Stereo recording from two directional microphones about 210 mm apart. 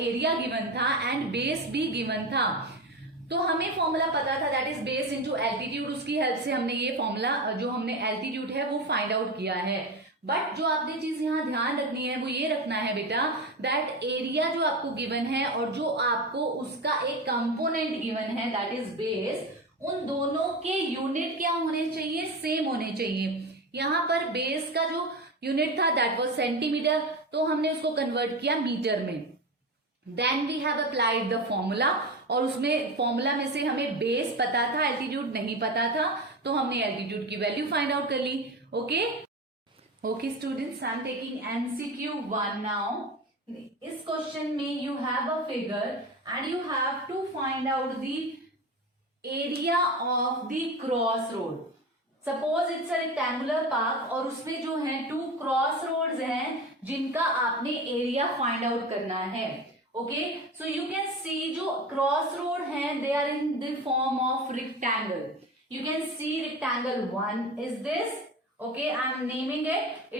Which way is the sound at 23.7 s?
50° right (ahead or behind).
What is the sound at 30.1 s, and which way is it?
A woman's voice, 55° right (ahead or behind).